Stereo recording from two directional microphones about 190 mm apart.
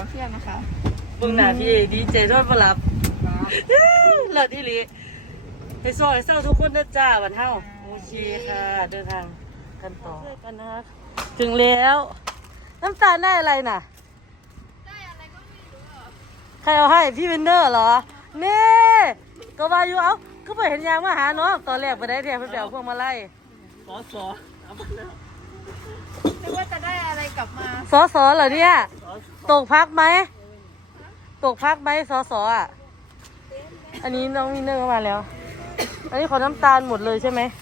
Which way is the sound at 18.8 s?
10° right (ahead or behind).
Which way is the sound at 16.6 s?
15° right (ahead or behind).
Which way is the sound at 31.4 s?
10° right (ahead or behind).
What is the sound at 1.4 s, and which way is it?
Speech, 40° right (ahead or behind).